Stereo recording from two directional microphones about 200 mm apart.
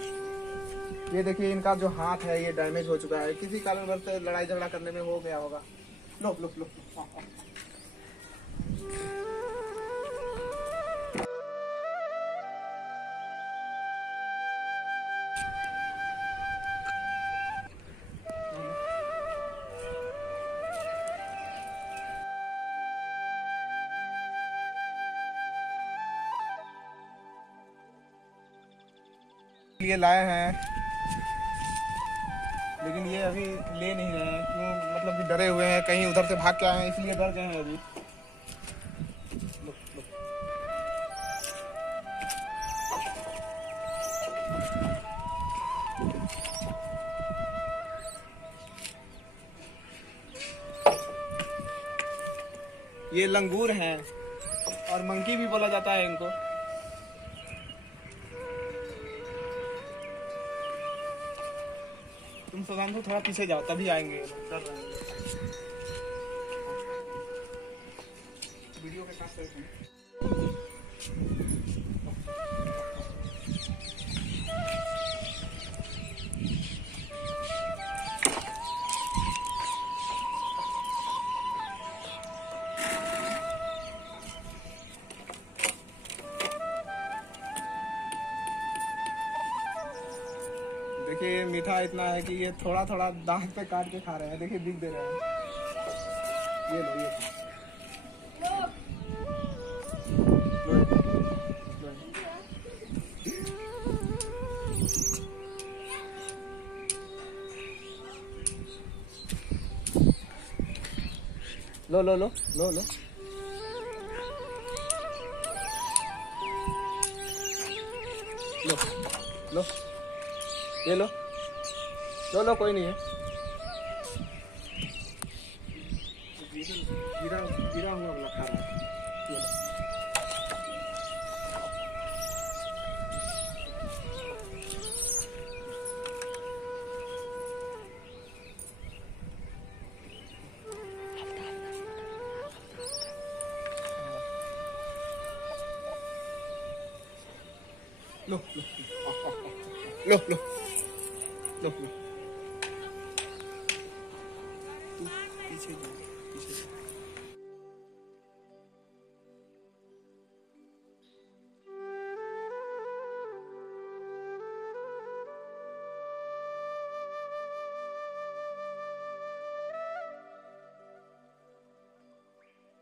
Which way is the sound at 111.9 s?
30° left (ahead or behind).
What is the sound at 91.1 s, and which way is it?
Speech, 45° right (ahead or behind).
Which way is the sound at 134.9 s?
10° right (ahead or behind).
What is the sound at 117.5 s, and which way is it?
Music, 10° left (ahead or behind).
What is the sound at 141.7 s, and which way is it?
Music, centre (ahead or behind).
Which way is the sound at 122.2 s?
Centre (ahead or behind).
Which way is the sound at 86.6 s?
Centre (ahead or behind).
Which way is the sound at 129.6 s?
Centre (ahead or behind).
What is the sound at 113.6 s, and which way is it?
Music, 5° right (ahead or behind).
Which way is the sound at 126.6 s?
5° right (ahead or behind).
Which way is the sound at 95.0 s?
Centre (ahead or behind).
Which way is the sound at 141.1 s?
Centre (ahead or behind).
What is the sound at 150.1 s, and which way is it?
Speech, 55° right (ahead or behind).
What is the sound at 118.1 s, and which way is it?
Music, 5° right (ahead or behind).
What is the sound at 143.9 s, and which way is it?
Music, centre (ahead or behind).